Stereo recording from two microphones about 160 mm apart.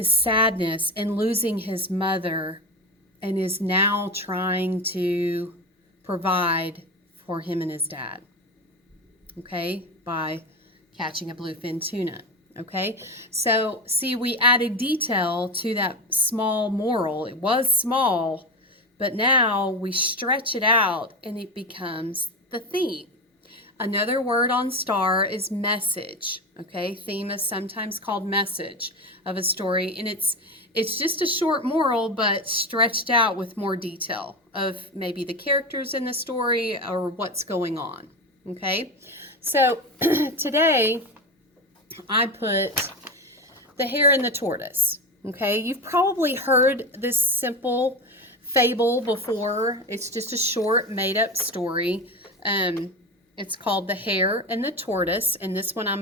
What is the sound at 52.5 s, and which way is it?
Speech, 30° left (ahead or behind).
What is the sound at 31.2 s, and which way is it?
Speech, 35° right (ahead or behind).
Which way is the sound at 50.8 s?
15° right (ahead or behind).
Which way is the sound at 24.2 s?
35° right (ahead or behind).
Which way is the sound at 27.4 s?
35° right (ahead or behind).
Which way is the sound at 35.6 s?
35° right (ahead or behind).